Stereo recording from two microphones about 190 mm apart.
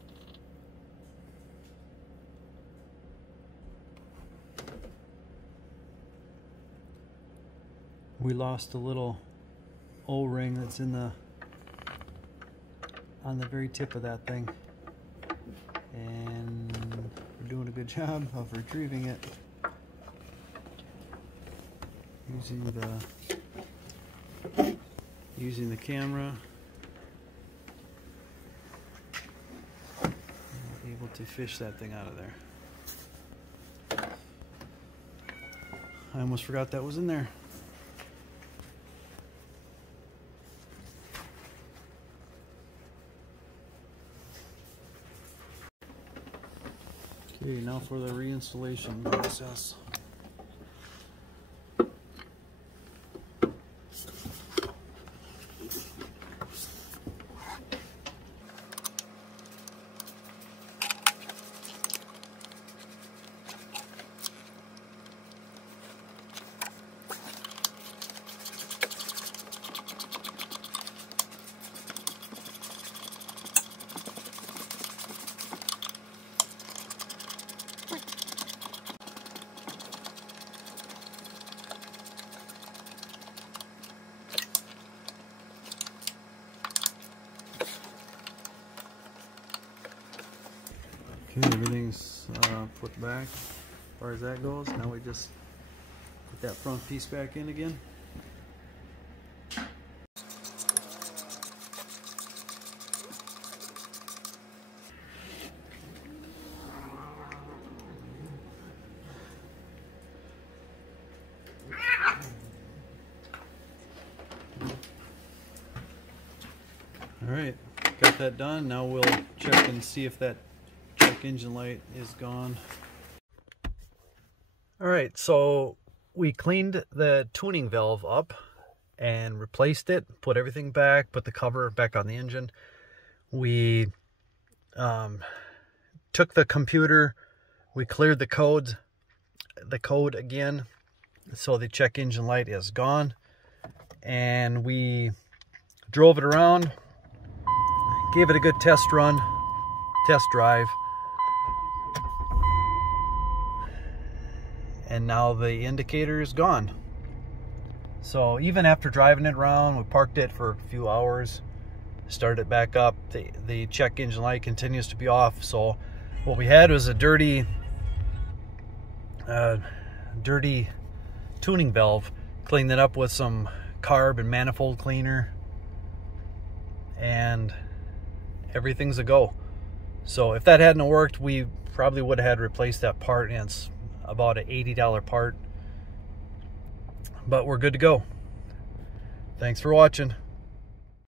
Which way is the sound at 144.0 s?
10° left (ahead or behind).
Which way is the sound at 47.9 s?
25° right (ahead or behind).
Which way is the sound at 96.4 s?
15° right (ahead or behind).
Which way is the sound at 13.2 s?
10° left (ahead or behind).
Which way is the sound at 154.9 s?
Centre (ahead or behind).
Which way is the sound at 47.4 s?
25° right (ahead or behind).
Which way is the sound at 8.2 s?
10° left (ahead or behind).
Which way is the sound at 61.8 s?
Centre (ahead or behind).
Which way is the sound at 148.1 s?
15° left (ahead or behind).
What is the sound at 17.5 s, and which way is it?
Speech, 15° left (ahead or behind).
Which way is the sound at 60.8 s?
10° left (ahead or behind).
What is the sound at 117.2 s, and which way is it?
Door, centre (ahead or behind).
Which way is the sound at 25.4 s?
5° left (ahead or behind).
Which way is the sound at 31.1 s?
Centre (ahead or behind).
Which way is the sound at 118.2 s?
5° right (ahead or behind).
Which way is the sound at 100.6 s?
Centre (ahead or behind).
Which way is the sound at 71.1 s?
10° left (ahead or behind).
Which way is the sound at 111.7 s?
5° right (ahead or behind).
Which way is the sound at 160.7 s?
10° left (ahead or behind).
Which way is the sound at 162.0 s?
Centre (ahead or behind).